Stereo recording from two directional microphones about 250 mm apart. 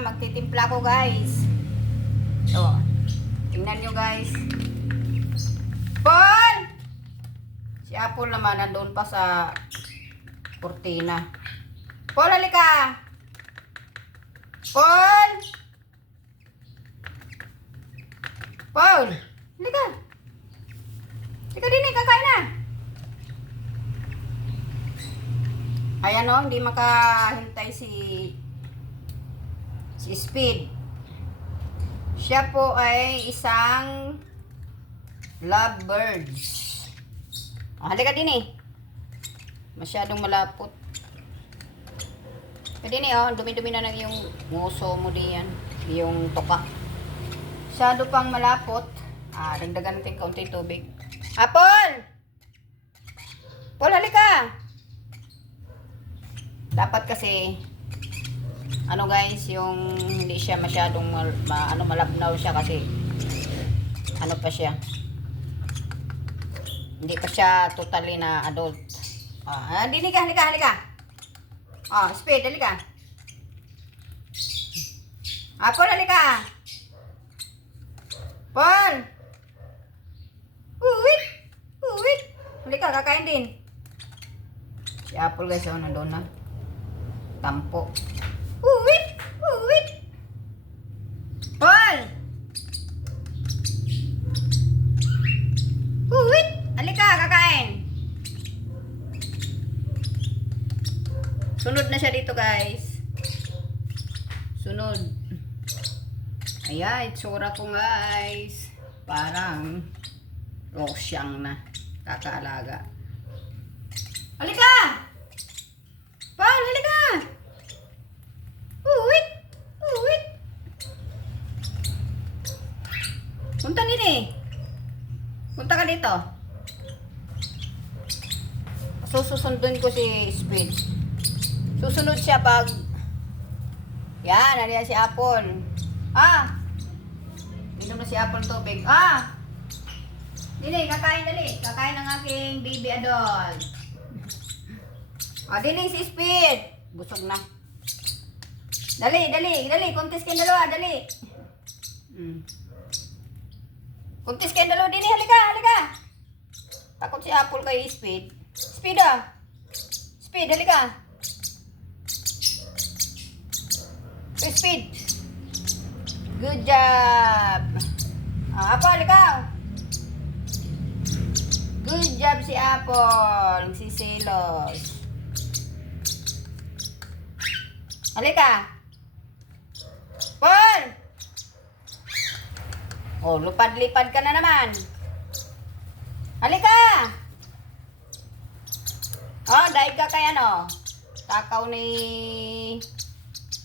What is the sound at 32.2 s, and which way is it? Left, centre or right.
A woman's voice, centre.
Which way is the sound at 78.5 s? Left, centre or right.
Centre.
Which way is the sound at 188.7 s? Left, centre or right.
Centre.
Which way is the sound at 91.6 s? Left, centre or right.
Centre.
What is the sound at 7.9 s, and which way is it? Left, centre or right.
Speech, centre.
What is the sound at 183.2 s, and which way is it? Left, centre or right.
Speech, left.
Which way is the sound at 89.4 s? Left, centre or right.
Centre.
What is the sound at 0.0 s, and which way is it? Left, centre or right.
Speech, centre.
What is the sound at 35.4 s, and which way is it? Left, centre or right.
A woman's voice, centre.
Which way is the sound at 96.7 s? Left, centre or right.
Centre.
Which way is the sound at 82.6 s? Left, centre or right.
Centre.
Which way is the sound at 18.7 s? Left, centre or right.
Centre.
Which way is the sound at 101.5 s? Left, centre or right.
Centre.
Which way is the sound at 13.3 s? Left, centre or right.
Centre.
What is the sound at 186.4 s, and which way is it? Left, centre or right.
Speech, left.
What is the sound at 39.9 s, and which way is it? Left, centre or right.
Speech, centre.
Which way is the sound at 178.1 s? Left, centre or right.
Left.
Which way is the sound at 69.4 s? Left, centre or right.
Centre.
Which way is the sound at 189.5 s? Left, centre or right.
Left.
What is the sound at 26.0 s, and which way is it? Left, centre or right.
A woman's voice, centre.